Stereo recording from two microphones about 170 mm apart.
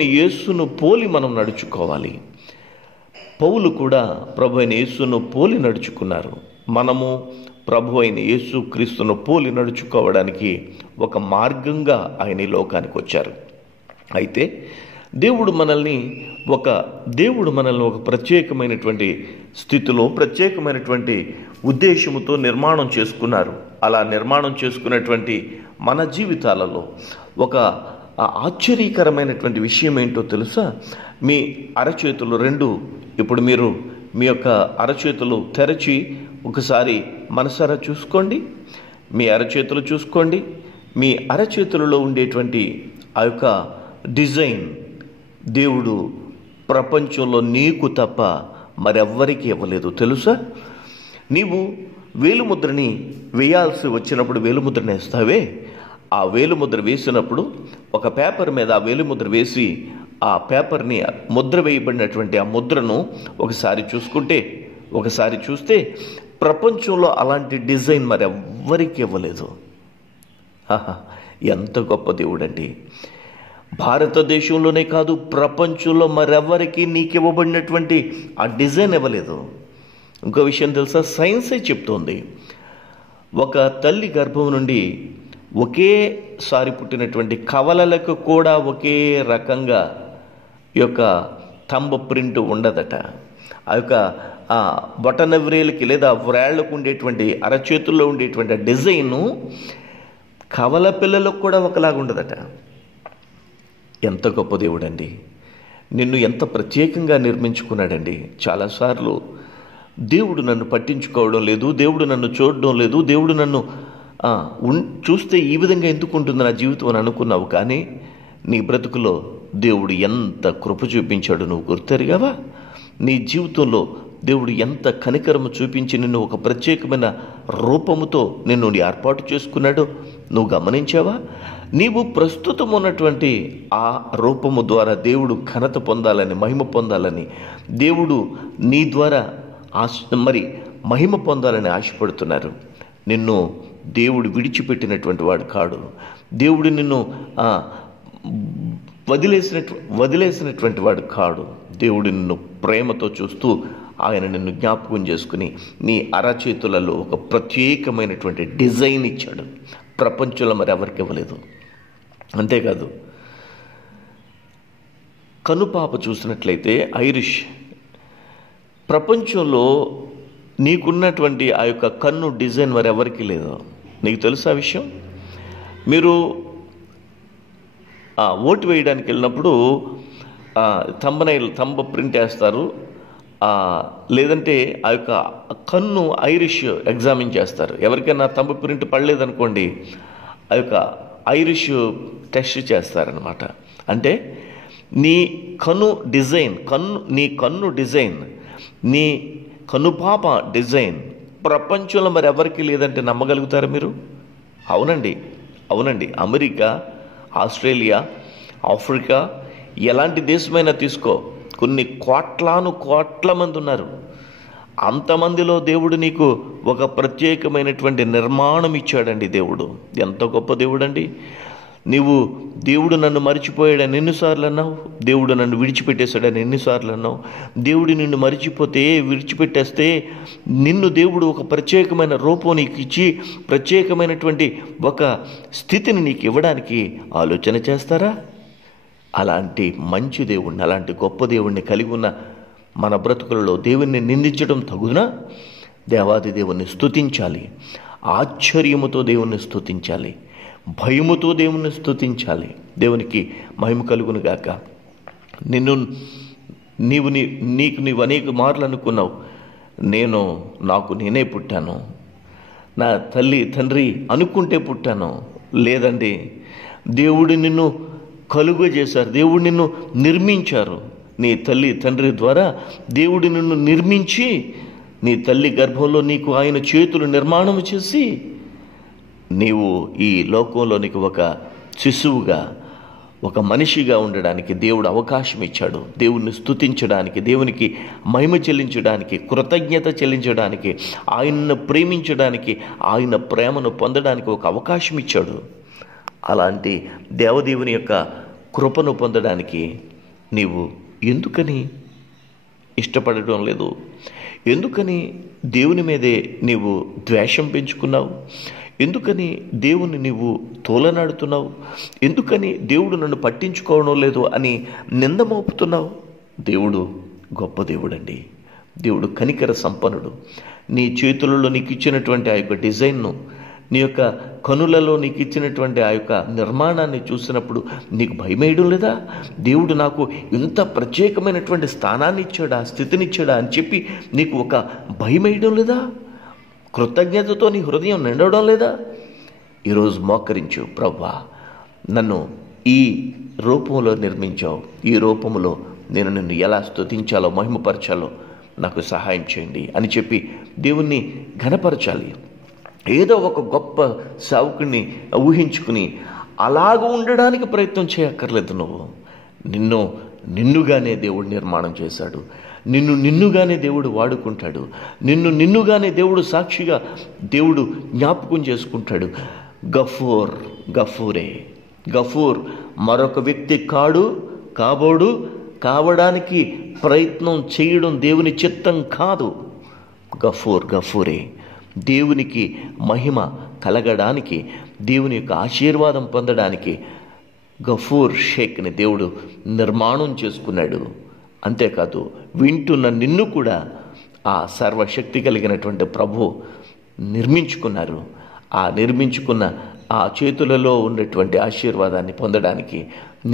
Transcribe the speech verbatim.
యేసును పోలి మనం నడుచుకోవాలి. పౌలు కూడా ప్రభు అయిన యేసును పోలి నడుచుకున్నారు. మనము ప్రభు అయిన యేసు క్రీస్తును పోలి నడుచుకోవడానికి ఒక మార్గంగా ఆయన ఈ లోకానికి వచ్చారు. అయితే దేవుడు మనల్ని ఒక దేవుడు మనల్ని ఒక ప్రత్యేకమైనటువంటి స్థితిలో ప్రత్యేకమైనటువంటి ఉద్దేశముతో నిర్మాణం చేసుకున్నారు. అలా నిర్మాణం చేసుకున్నటువంటి మన జీవితాలలో ఒక ఆశ్చర్యకరమైనటువంటి విషయం ఏంటో తెలుసా? మీ అరచేతులు రెండు ఇప్పుడు మీరు మీ యొక్క అరచేతులు తెరచి ఒకసారి మనసారా చూసుకోండి. మీ అరచేతులు చూసుకోండి. మీ అరచేతులలో ఉండేటువంటి ఆ యొక్క డిజైన్ దేవుడు ప్రపంచంలో నీకు తప్ప మరెవ్వరికి ఇవ్వలేదు తెలుసా? నీవు వేలుముద్రని వేయాల్సి వచ్చినప్పుడు వేలుముద్రని వేస్తావే, ఆ వేలుముద్ర వేసినప్పుడు ఒక పేపర్ మీద ఆ వేలుముద్ర వేసి ఆ పేపర్ని ముద్ర వేయబడినటువంటి ఆ ముద్రను ఒకసారి చూసుకుంటే ఒకసారి చూస్తే ప్రపంచంలో అలాంటి డిజైన్ మరెవ్వరికి ఇవ్వలేదు. ఎంత గొప్ప దేవుడండి! భారతదేశంలోనే కాదు, ప్రపంచంలో మరెవరికి నీకు ఇవ్వబడినటువంటి ఆ డిజైన్ ఇవ్వలేదు. ఇంకో విషయం తెలుసా? సైన్సే చెప్తోంది, ఒక తల్లి గర్భం నుండి ఒకేసారి పుట్టినటువంటి కవలలకు కూడా ఒకే రకంగా ఈ యొక్క థంబ్ ప్రింట్ ఉండదట. ఆ యొక్క బొటనవ్రేలకి లేదా వ్రేళ్లకు ఉండేటువంటి అరచేతుల్లో ఉండేటువంటి డిజైను కవల పిల్లలకు కూడా ఒకలాగా ఉండదట. ఎంత గొప్ప దేవుడండి! నిన్ను ఎంత ప్రత్యేకంగా నిర్మించుకున్నాడండి. చాలాసార్లు దేవుడు నన్ను పట్టించుకోవడం లేదు, దేవుడు నన్ను చూడడం లేదు, దేవుడు నన్ను చూస్తే ఈ విధంగా ఎందుకు ఉంటుంది నా జీవితం అని అనుకున్నావు. కానీ నీ బ్రతుకులో దేవుడు ఎంత కృప చూపించాడు నువ్వు గుర్తెరిగావా? నీ జీవితంలో దేవుడు ఎంత కనికరము చూపించి నిన్ను ఒక ప్రత్యేకమైన రూపముతో నిన్ను ఏర్పాటు చేసుకున్నాడో నువ్వు గమనించావా? నీవు ప్రస్తుతం ఉన్నటువంటి ఆ రూపము ద్వారా దేవుడు ఘనత పొందాలని, మహిమ పొందాలని, దేవుడు నీ ద్వారా ఆశ మరి మహిమ పొందాలని ఆశపడుతున్నారు. నిన్ను దేవుడు విడిచిపెట్టినటువంటి వాడు కాడు. దేవుడు నిన్ను వదిలేసినటు వదిలేసినటువంటి వాడు కాడు. దేవుడు నిన్ను ప్రేమతో చూస్తూ ఆయన నిన్ను జ్ఞాపకం చేసుకుని నీ అరచేతులలో ఒక ప్రత్యేకమైనటువంటి డిజైన్ ఇచ్చాడు. ప్రపంచంలో మరి ఎవరికి ఇవ్వలేదు. అంతేకాదు, కనుపాప చూసినట్లయితే ఐరిష్, ప్రపంచంలో నీకున్నటువంటి ఆ యొక్క కన్ను డిజైన్ మరి ఎవరికి లేదు. నీకు తెలుసా విషయం? మీరు ఓటు వేయడానికి వెళ్ళినప్పుడు థంబ్నైల్ థంబ్ ప్రింట్ వేస్తారు, లేదంటే ఆ యొక్క కన్ను ఐరిష్ ఎగ్జామిన్ చేస్తారు. ఎవరికైనా థంబ్ ప్రింట్ పడలేదనుకోండి, ఆ యొక్క ఐరిష్ టెస్ట్ చేస్తారనమాట. అంటే నీ కన్ను డిజైన్ కన్ను నీ కన్ను డిజైన్ నీ కనుపాప డిజైన్ ప్రపంచంలో మరి ఎవరికి లేదంటే నమ్మగలుగుతారు మీరు? అవునండి అవునండి అమెరికా, ఆస్ట్రేలియా, ఆఫ్రికా, ఎలాంటి దేశమైనా తీసుకో, కొన్ని కోట్లాను కోట్ల మంది ఉన్నారు. అంతమందిలో దేవుడు నీకు ఒక ప్రత్యేకమైనటువంటి నిర్మాణం ఇచ్చాడండి. దేవుడు ఎంత గొప్ప దేవుడు అండి. నీవు దేవుడు నన్ను మర్చిపోయాడని ఎన్నిసార్లు అన్నావు? దేవుడు నన్ను విడిచిపెట్టేశాడని ఎన్నిసార్లు అన్నావు? దేవుడు నిన్ను మర్చిపోతే, విడిచిపెట్టేస్తే నిన్ను దేవుడు ఒక ప్రత్యేకమైన రూపం నీకు ఇచ్చి ప్రత్యేకమైనటువంటి ఒక స్థితిని నీకు ఇవ్వడానికి ఆలోచన చేస్తారా? అలాంటి మంచి దేవుడిని, అలాంటి గొప్ప దేవుడిని కలిగి ఉన్న మన బ్రతుకులలో దేవుణ్ణి నిందించడం తగునా? దేవాది దేవుణ్ణి స్తుతించాలి, ఆశ్చర్యముతో దేవుణ్ణి స్తుతించాలి, భయముతో దేవుణ్ణి స్తుతించాలి. దేవునికి మహిమ కలుగును గాక. నిన్ను నీవు నీ నీకు నీవు అనేక మార్లు అనుకున్నావు, నేను నాకు నేనే పుట్టాను, నా తల్లి తండ్రి అనుకుంటే పుట్టాను. లేదండి, దేవుడు నిన్ను కలుగజేశారు, దేవుడు నిన్ను నిర్మించారు. నీ తల్లి తండ్రి ద్వారా దేవుడు నిన్ను నిర్మించి, నీ తల్లి గర్భంలో నీకు ఆయన చేతులు నిర్మాణం చేసి నీవు ఈ లోకంలోనికి ఒక శిశువుగా, ఒక మనిషిగా ఉండడానికి దేవుడు అవకాశం ఇచ్చాడు. దేవుణ్ణి స్తుతించడానికి, దేవునికి మహిమ చెల్లించడానికి, కృతజ్ఞత చెల్లించడానికి, ఆయన్ను ప్రేమించడానికి, ఆయన ప్రేమను పొందడానికి ఒక అవకాశం ఇచ్చాడు. అలాంటి దేవదేవుని యొక్క కృపను పొందడానికి నీవు ఎందుకని ఇష్టపడటం లేదు? ఎందుకని దేవుని మీదే నీవు ద్వేషం పెంచుకున్నావు? ఎందుకని దేవుని నీవు తోలనాడుతున్నావు? ఎందుకని దేవుడు నన్ను పట్టించుకోవడం లేదు అని నింద మోపుతున్నావు? దేవుడు గొప్ప దేవుడండి. దేవుడు కనికర సంపన్నుడు. నీ చేతులలో నీకు ఇచ్చినటువంటి ఆ యొక్క డిజైన్ను, నీ యొక్క కనులలో నీకు ఇచ్చినటువంటి ఆ యొక్క నిర్మాణాన్ని చూసినప్పుడు నీకు భయమేయడం లేదా? దేవుడు నాకు ఇంత ప్రత్యేకమైనటువంటి స్థానాన్ని ఇచ్చాడా, స్థితినిచ్చాడా అని చెప్పి నీకు ఒక భయమేయడం లేదా? కృతజ్ఞతతో నీ హృదయం నిండడం లేదా? ఈరోజు మోకరించు, ప్రభువా నన్ను ఈ రూపంలో నిర్మించావు, ఈ రూపంలో నేను నిన్ను ఎలా స్తుతించాలో, మహిమపరచాలో నాకు సహాయం చేయండి అని చెప్పి దేవుణ్ణి ఘనపరచాలి. ఏదో ఒక గొప్ప సేవకుడిని ఊహించుకుని అలాగ ఉండడానికి ప్రయత్నం చేయక్కర్లేదు. నువ్వు నిన్ను నిన్నుగానే దేవుడు నిర్మాణం చేశాడు. నిన్ను నిన్నుగానే దేవుడు వాడుకుంటాడు. నిన్ను నిన్నుగానే దేవుడు సాక్షిగా దేవుడు జ్ఞాపకం చేసుకుంటాడు. గఫూర్, గఫూరే, గఫూర్ మరొక వ్యక్తి కాడు, కాబోడు, కావడానికి ప్రయత్నం చేయడం దేవుని చిత్తం కాదు. గఫూర్, గఫూరే. దేవునికి మహిమ కలగడానికి, దేవుని యొక్క ఆశీర్వాదం పొందడానికి గఫూర్ షేక్ని దేవుడు నిర్మాణం చేసుకున్నాడు. అంతేకాదు, వింటున్న నిన్ను కూడా ఆ సర్వశక్తి కలిగినటువంటి ప్రభు నిర్మించుకున్నారు. ఆ నిర్మించుకున్న ఆ చేతులలో ఉన్నటువంటి ఆశీర్వాదాన్ని పొందడానికి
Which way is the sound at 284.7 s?
30° left (ahead or behind).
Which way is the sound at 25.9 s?
30° left (ahead or behind).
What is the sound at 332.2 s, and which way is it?
A man's voice, 30° left (ahead or behind).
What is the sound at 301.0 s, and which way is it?
A man's voice, 45° left (ahead or behind).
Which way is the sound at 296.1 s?
20° left (ahead or behind).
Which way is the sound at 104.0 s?
30° left (ahead or behind).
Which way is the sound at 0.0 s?
35° left (ahead or behind).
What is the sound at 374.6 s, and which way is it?
A man's voice, 45° left (ahead or behind).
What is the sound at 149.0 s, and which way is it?
A man's voice, 40° left (ahead or behind).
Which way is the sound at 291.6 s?
40° left (ahead or behind).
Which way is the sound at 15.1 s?
35° left (ahead or behind).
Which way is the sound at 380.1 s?
30° left (ahead or behind).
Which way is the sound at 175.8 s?
35° left (ahead or behind).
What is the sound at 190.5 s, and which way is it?
A man's voice, 40° left (ahead or behind).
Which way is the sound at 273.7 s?
40° left (ahead or behind).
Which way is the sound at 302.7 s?
40° left (ahead or behind).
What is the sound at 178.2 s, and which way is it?
A man's voice, 40° left (ahead or behind).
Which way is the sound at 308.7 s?
40° left (ahead or behind).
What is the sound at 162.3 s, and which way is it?
A man's voice, 35° left (ahead or behind).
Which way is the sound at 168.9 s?
30° left (ahead or behind).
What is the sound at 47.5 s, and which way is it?
A man's voice, 35° left (ahead or behind).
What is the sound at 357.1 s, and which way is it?
A man's voice, 25° left (ahead or behind).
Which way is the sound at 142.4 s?
30° left (ahead or behind).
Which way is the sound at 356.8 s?
5° left (ahead or behind).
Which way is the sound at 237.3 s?
40° left (ahead or behind).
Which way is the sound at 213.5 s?
35° left (ahead or behind).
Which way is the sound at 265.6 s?
40° left (ahead or behind).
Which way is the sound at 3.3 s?
40° left (ahead or behind).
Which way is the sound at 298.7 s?
40° left (ahead or behind).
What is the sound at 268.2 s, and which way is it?
A man's voice, 40° left (ahead or behind).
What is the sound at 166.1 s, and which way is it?
A man's voice, 35° left (ahead or behind).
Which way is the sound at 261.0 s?
35° left (ahead or behind).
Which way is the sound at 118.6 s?
35° left (ahead or behind).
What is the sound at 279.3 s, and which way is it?
A man's voice, 40° left (ahead or behind).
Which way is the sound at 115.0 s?
40° left (ahead or behind).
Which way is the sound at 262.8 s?
30° left (ahead or behind).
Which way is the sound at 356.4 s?
15° left (ahead or behind).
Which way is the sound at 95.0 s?
30° left (ahead or behind).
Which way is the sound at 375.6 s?
30° left (ahead or behind).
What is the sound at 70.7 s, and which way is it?
A man's voice, 30° left (ahead or behind).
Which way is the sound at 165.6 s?
35° left (ahead or behind).